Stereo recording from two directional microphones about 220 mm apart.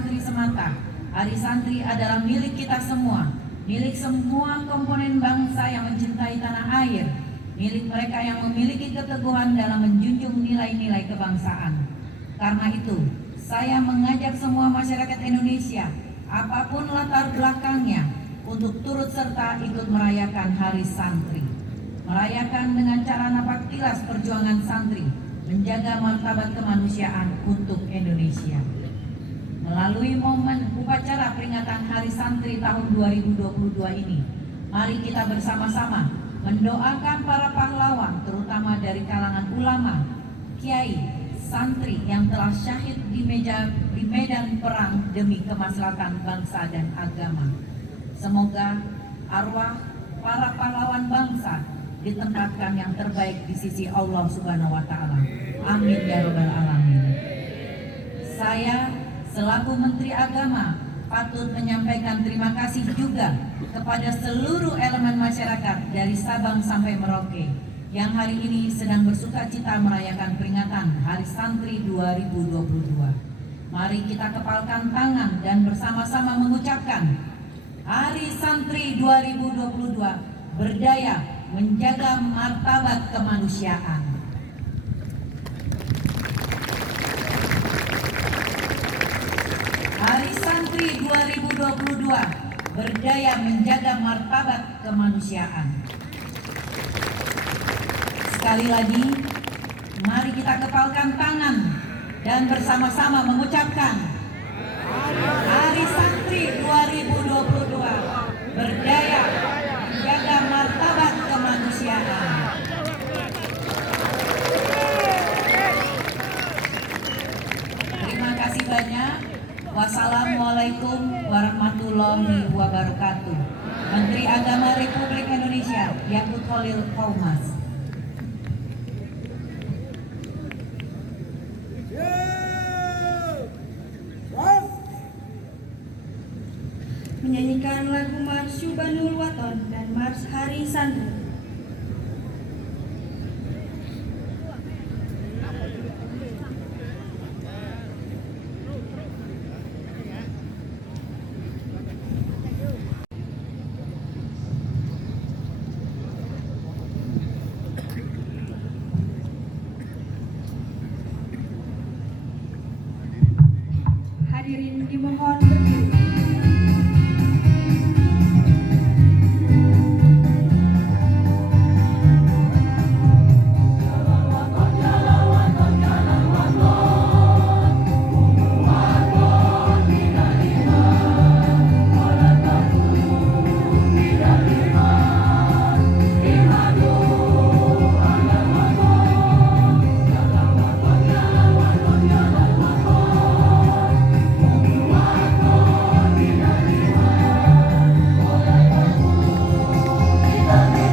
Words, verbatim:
semata. Arisantri adalah milik kita semua, milik semua komponen bangsa yang mencintai tanah air, milik mereka yang memiliki keteguhan dalam menjunjung nilai-nilai kebangsaan. Karena itu, saya mengajak semua masyarakat Indonesia, apapun latar belakangnya, untuk turut serta ikut merayakan Hari Santri. Merayakan dengan cara napaktilas perjuangan santri, menjaga martabat kemanusiaan untuk Indonesia. Melalui momen upacara peringatan Hari Santri tahun dua ribu dua puluh dua ini, mari kita bersama-sama mendoakan para pahlawan, terutama dari kalangan ulama, kiai, santri yang telah syahid di, meja, di medan perang demi kemaslahatan bangsa dan agama. Semoga arwah para pahlawan bangsa ditempatkan yang terbaik di sisi Allah Subhanahu wa Ta'ala. Amin ya Rabbal Alamin. Saya selaku Menteri Agama patut menyampaikan terima kasih juga kepada seluruh elemen masyarakat dari Sabang sampai Merauke yang hari ini sedang bersuka cita merayakan peringatan Hari Santri dua ribu dua puluh dua. Mari kita kepalkan tangan dan bersama-sama mengucapkan Hari Santri dua ribu dua puluh dua berdaya menjaga martabat kemanusiaan. Hari Santri dua ribu dua puluh dua berdaya menjaga martabat kemanusiaan. Sekali lagi, mari kita kepalkan tangan dan bersama-sama mengucapkan Hari Santri dua ribu dua puluh dua berdaya menjaga martabat kemanusiaan. Terima kasih banyak. Wassalamualaikum warahmatullahi wabarakatuh. Menteri Agama Republik Indonesia Yakut Khalil Qaumas. Menyanyikan lagu Mars Syubanul Waton dan Mars Hari Santri. Hadirin dimohon berdiri.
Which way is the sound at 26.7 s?
35° left (ahead or behind).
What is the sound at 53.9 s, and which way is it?
A woman's voice, 50° left (ahead or behind).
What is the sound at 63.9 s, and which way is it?
A woman's voice, 50° left (ahead or behind).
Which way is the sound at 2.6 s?
50° left (ahead or behind).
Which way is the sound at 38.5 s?
40° left (ahead or behind).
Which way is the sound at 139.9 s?
35° left (ahead or behind).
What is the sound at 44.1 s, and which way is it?
A woman's voice, 45° left (ahead or behind).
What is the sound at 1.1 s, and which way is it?
A woman's voice, 35° left (ahead or behind).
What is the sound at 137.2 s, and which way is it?
A woman's voice, 40° left (ahead or behind).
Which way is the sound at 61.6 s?
45° left (ahead or behind).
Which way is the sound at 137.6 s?
45° left (ahead or behind).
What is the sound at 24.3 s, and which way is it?
A woman's voice, 35° left (ahead or behind).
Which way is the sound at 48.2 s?
45° left (ahead or behind).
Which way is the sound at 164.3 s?
45° right (ahead or behind).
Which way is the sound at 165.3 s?
45° right (ahead or behind).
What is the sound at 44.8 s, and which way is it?
A woman's voice, 45° left (ahead or behind).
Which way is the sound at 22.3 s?
40° left (ahead or behind).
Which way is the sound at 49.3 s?
35° left (ahead or behind).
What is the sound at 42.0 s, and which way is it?
A woman's voice, 45° left (ahead or behind).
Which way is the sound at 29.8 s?
40° left (ahead or behind).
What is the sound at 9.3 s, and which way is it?
A woman's voice, 40° left (ahead or behind).